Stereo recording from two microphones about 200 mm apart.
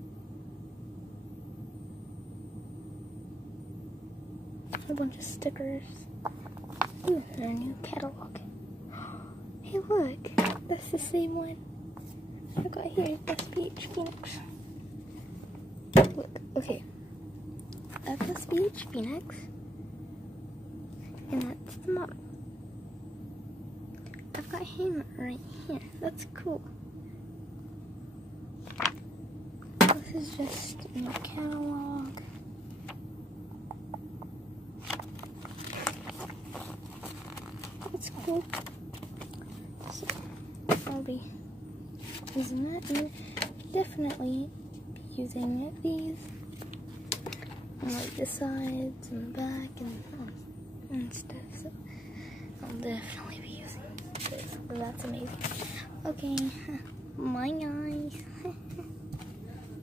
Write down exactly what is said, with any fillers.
A whole bunch of stickers. Ooh, and a new catalog. Hey look, that's the same one I got here at S B H Phoenix. Look, okay. That's S B H Phoenix. And that's the model. I've got him right here. That's cool. This is just in the catalog. That's cool. So I'll be using that and definitely be using these on like the sides and the back and, and stuff. So I'll definitely be using this. That's amazing. Okay, bye guys.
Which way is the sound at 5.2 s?
10° left (ahead or behind).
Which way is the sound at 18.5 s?
5° left (ahead or behind).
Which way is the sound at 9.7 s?
10° left (ahead or behind).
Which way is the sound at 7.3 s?
10° left (ahead or behind).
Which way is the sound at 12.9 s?
10° left (ahead or behind).